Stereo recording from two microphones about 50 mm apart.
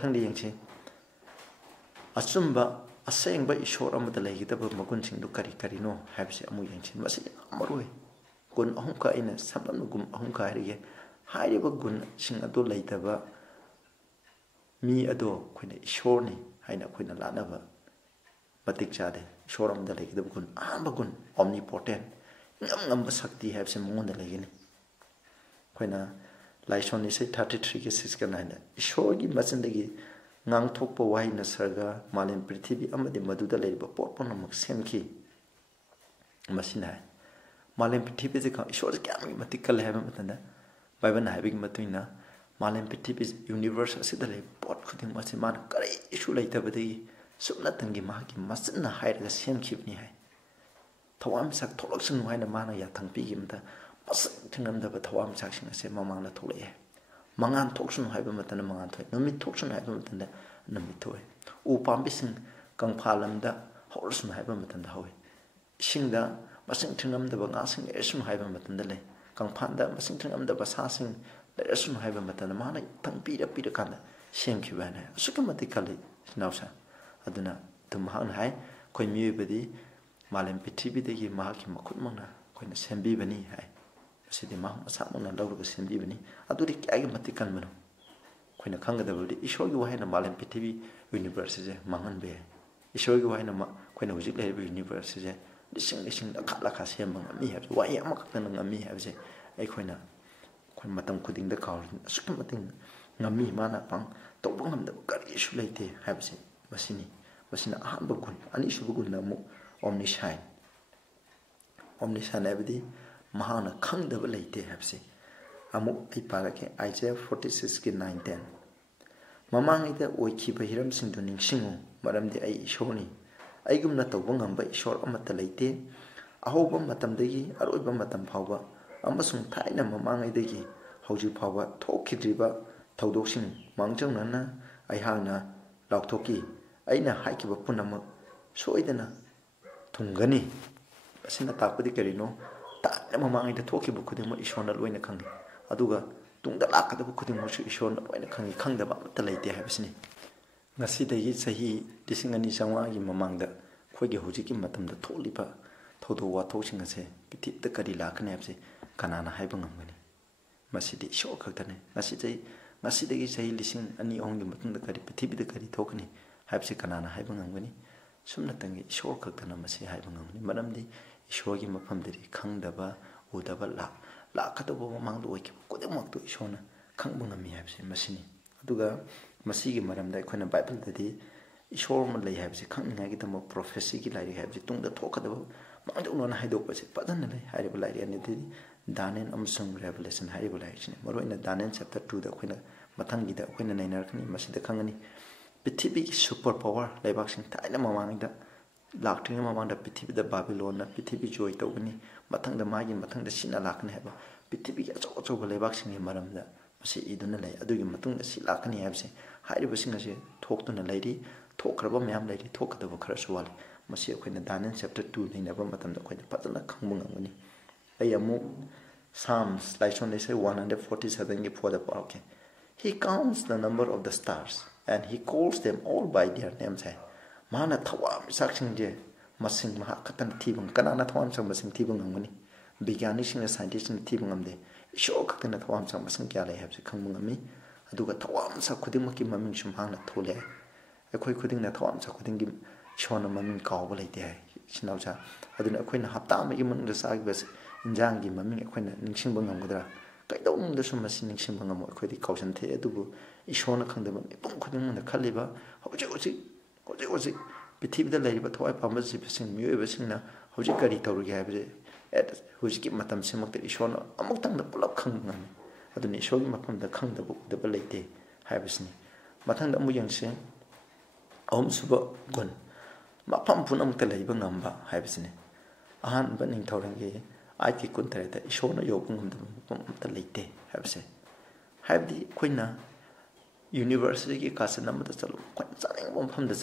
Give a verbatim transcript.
thang li yang chi achumba asengba ishor amada legidaba magun sing du kari kari no habse amu yang chin masi amaroi gun ahum ka ina saban gum ahum ka ri hai ba gun sing adu leidaba mi ado khoina ishor ni haina khoina lana ba batik chade ishor amada legidaba gun amba gun omnipotent ngam ngam ba sakti habse mungon da legini khoina laishon ni se thirty-three ke six ka nine ishor gi machin dagi ngang thokpa wai na sarga malin prithvi amadi maduda leiba potpon amak semki masina malin prithvi je ka ishor kyam matikal hai matanda baiban haibig matuina malin prithvi universe asida lei pot khuding masi man kare issue leita badi sumna tangi ma ki masna hairaga semki ni hai thawam sak tholaksin waina mana ya thangpi gi mata pas thingam da thawam sak sing ase mamang na tholai mangan toksun haiba matana mangan thoi nomi toksun haiba matanda nomi thoi u pambising kang phalam da horsun haiba matanda hoi singda masing thingam da banga sing esum haiba matanda le kang phanda masing thingam da basa sing esum haiba matanda mana thangpi ra pi ra kana semki bana sukamatикали nausa aduna tumhan hai koi mi badi malem prithvi de gi ma ki makhut mangna koi na sembi bani hai sidi ma asa mangna lawruga sembi bani aduri kyagi matikal mano khoina khangada bodi ishor gi wahina malem prithvi universe je mangan be ishor gi wahina ma khoina hujik le universe je lising lising da khala kha sem mang mi have wa ya ma ka tan ngami have je ai khoina khoi matam khuding da kaw asuk mating ngami mana pang to bang nam da kari issue leite have je masini masina ahamba gun ani shubu gun na mu omniscient omniscient abdi mahana khangdaba leite habse amu ipara ke Isaiah forty-six ke nine ten mamang ida oikhi bahiram sing du ningsingu maramdi ai ishoni aigumna tawba ngamba ishor amata leite ahoba matam degi aroiba matam phawba amasung thaina mamang idagi hauji phawba thokhidriba thawdoksing mangjangna ai hangna lakthoki aina haikiba punama soidana thungani asina takpadi karino ta mamang ida thoki bu khuding ma ishona loina khangi aduga tungda lakada bu khuding ma su ishona loina khangi khangdaba ta leite habisni ngasi dagi sahi two thousand gi mamangda khoigi hujiki matamda tholiba thodo wa thoksing ase pitip ta kari lakane habse kanana haiba ngamgani masidi isho khaktane ngasi jai ngasi dagi sahi lising ani ong gi matungda kari pitip da kari thokni habse kanana haiba ngamgani sumna tangi isho khaktana masi haiba ngamgani maramdi ishorgi mafamdari khangdaba udaba la la khadabo mamangdo oiki kodemok to ishona khangba ngami habse masini aduga masigi maramda khona bible dadi ishor ma lei habse khangna gi tamo prophecy gi lai habse tungda thokadaba mangdo nona haidok pase padan lai hairiba lai ani dadi Daniel amsung revelation hairiba lai chine maroina Daniel chapter two da khona mathangi da khona nainar khani masida khangani prithvi gi super power laibak sing thaina mamangda lakting mamangda prithvi da Babylon na prithvi joy tawgani mathangda magi mathangda sina lakne haba prithvi ga chaw chaw lebak singi maramda masi iduna lay adugi matungda si lakani habse hairiba singa se thoktuna lairi thokraba myam lairi thokadaba khara suwal masi khoina Daniel chapter two nainaba matamda khoina patana khangbu ngani ai amu Psalms laishon they say one forty-seven gi phoda pa okay he counts the number of the stars and he calls them all by their names hai mana thawam saksing je masing ma khatan thibang kanana thawam sang masing thibang ngani bigyani sing scientist sing thibang amde isho khatan thawam sang masing kya lai habse khangmung ami aduga thawam sa khuding maki maming sum hangna thole akhoi khuding na thawam sa khuding gi shona maming kawba leite hai sinaucha aduna akhoina hapta ma gi mun da sa gi bas injang gi maming akhoina ningsing bang ngamgadra kaidong da sum masing ningsing bang ngam akhoi di kausan the adubu ishona khangdaba pung khuding mun da khaliba hoji hoji hoji hoji prithvi da laiba thoi pamba ji sing myoeba singna hoji kari tawrugi habre at hoji ki matam semak te ishona amuk tang da pulap khang ngam aduni ishogi mapam da khang da bu da balaite habisni mathang da mu yangse om suba gun mapam punam ta laiba ngamba habisni ahan ba ning thawrangi ai ki kun tare da ishona yobung ngam da mapam ta leite habse habdi khoina university ki kasan namda chalo khon chaning bom pham da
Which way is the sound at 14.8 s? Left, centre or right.
Left.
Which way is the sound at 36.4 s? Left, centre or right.
Left.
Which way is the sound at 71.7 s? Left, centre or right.
Left.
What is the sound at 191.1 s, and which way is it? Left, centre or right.
Speech, left.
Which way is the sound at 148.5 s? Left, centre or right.
Centre.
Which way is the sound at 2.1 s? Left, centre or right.
Left.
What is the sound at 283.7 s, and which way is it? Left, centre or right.
Speech, left.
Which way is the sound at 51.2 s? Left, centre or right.
Left.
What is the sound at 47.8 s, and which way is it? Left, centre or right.
Speech, centre.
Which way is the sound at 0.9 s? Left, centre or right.
Left.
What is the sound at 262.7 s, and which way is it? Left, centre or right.
Speech, left.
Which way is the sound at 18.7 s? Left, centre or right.
Left.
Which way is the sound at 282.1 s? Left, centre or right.
Left.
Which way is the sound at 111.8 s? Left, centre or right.
Left.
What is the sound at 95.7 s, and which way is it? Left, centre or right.
Speech, left.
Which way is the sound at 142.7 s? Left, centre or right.
Left.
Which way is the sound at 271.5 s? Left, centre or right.
Left.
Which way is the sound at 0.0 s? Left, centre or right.
Left.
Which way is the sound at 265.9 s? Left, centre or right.
Left.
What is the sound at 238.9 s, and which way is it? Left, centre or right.
Speech, centre.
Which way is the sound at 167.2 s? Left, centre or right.
Left.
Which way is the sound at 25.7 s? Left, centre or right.
Left.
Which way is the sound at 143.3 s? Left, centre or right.
Left.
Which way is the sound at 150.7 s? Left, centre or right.
Centre.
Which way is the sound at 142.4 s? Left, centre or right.
Centre.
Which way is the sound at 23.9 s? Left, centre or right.
Left.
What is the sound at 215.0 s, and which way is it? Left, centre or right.
Speech, left.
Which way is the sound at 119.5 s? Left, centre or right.
Left.